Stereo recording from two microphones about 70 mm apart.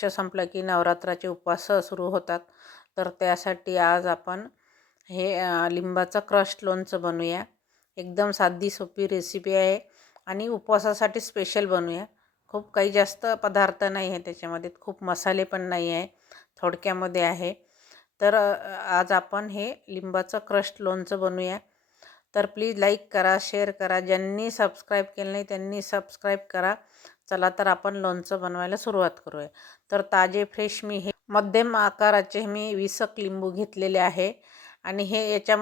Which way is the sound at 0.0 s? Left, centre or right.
Left.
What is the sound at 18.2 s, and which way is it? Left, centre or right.
A woman's voice, left.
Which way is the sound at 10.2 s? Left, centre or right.
Left.